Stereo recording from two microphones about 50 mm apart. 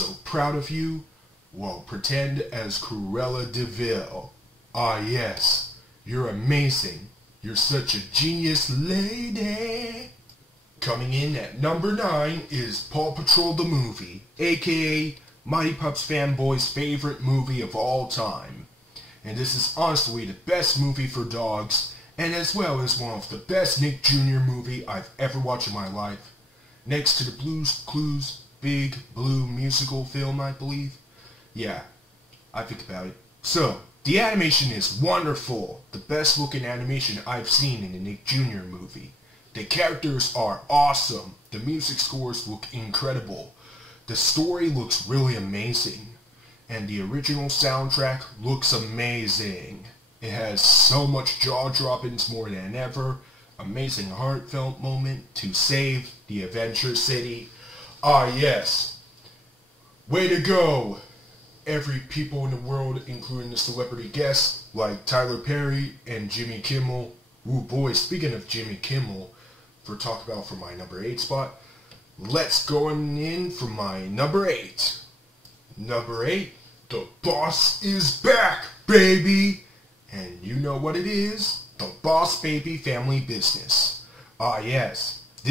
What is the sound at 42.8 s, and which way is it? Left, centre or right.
Dishes, centre.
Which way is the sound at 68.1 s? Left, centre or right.
Centre.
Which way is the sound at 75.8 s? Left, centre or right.
Centre.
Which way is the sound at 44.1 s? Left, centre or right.
Left.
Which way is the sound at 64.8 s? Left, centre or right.
Centre.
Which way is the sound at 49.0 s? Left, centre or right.
Centre.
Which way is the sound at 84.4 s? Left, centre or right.
Centre.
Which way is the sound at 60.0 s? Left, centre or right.
Centre.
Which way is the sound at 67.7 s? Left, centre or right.
Centre.